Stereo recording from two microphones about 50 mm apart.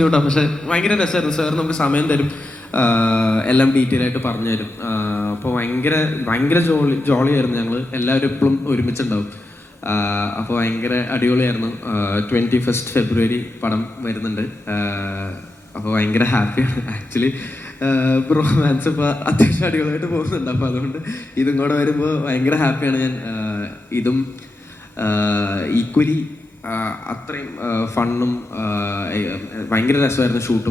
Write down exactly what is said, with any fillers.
പക്ഷെ ഭയങ്കര രസമായിരുന്നു. സാർ നമുക്ക് സമയം തരും, എല്ലാം ഡീറ്റെയിൽ ആയിട്ട് പറഞ്ഞു തരും. അപ്പോൾ ഭയങ്കര ഭയങ്കര ജോളി ജോളിയായിരുന്നു. ഞങ്ങൾ എല്ലാവരും എപ്പോഴും ഒരുമിച്ചുണ്ടാവും. അപ്പോൾ ഭയങ്കര അടിപൊളിയായിരുന്നു. ട്വൻറ്റി ഫസ്റ്റ് ഫെബ്രുവരി പടം വരുന്നുണ്ട്. അപ്പോൾ ഭയങ്കര ഹാപ്പിയാണ്. ആക്ച്വലി റൊമാൻസ് ഇപ്പോൾ അത്യാവശ്യം അടിപൊളിയായിട്ട് പോകുന്നുണ്ട്. അപ്പോൾ അതുകൊണ്ട് ഇതും കൂടെ വരുമ്പോൾ ഭയങ്കര ഹാപ്പിയാണ് ഞാൻ. ഇതും ഈക്വലി അത്രയും ഫണ്ണും ഭയങ്കര രസമായിരുന്നു ഷൂട്ടും.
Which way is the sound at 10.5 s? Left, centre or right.
Left.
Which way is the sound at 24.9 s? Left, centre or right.
Left.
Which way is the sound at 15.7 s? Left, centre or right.
Left.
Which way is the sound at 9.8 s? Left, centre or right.
Left.